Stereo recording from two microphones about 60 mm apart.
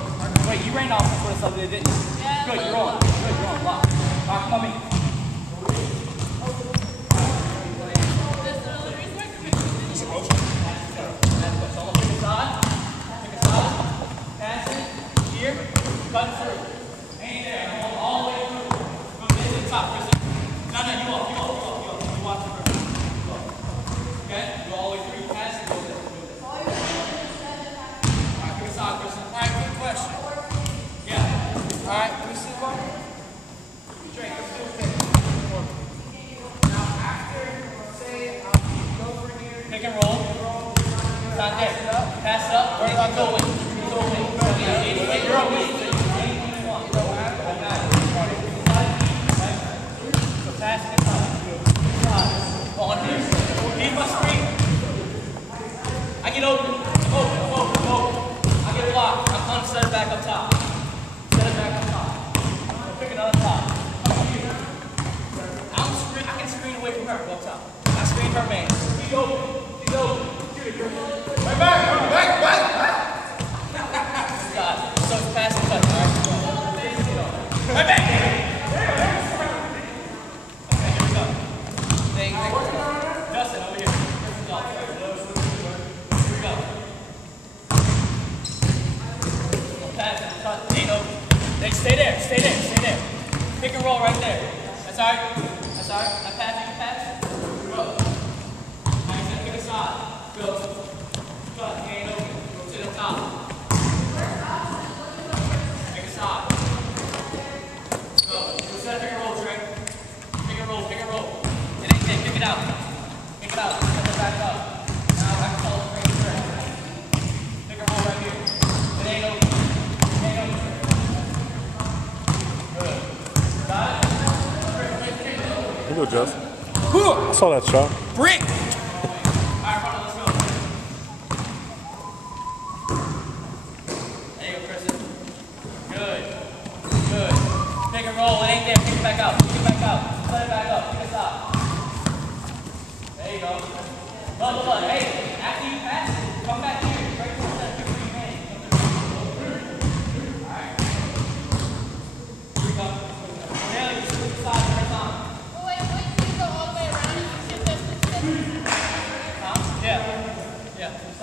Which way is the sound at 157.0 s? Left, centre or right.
Centre.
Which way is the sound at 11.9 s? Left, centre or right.
Centre.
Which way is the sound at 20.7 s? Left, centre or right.
Centre.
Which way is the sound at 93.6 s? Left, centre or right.
Centre.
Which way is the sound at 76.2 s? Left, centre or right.
Centre.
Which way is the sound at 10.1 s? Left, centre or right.
Centre.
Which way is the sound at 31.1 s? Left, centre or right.
Centre.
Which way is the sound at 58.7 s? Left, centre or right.
Centre.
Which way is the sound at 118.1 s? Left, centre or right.
Centre.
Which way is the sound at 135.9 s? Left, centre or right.
Centre.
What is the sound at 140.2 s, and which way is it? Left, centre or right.
Clip-clop, centre.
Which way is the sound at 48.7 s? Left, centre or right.
Right.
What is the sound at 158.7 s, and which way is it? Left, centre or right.
Music, right.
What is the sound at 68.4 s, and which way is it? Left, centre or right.
Basketball bounce, centre.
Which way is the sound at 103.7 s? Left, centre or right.
Centre.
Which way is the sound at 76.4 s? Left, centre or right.
Centre.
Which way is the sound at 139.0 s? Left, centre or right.
Centre.